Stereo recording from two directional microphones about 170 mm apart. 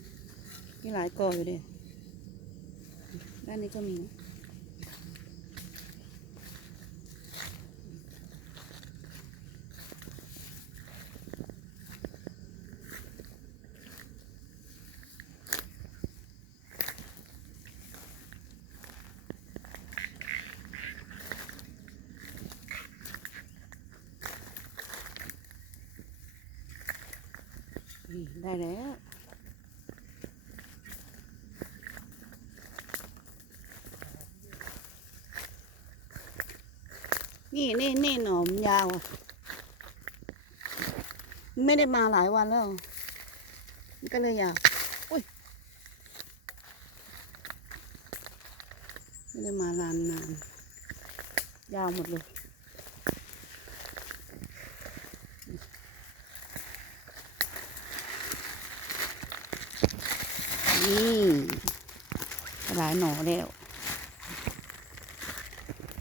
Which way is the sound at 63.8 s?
10° left (ahead or behind).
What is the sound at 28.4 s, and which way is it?
Speech, 35° left (ahead or behind).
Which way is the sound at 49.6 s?
60° left (ahead or behind).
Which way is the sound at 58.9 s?
25° left (ahead or behind).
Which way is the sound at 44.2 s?
90° left.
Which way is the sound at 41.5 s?
90° left.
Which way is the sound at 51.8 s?
35° left (ahead or behind).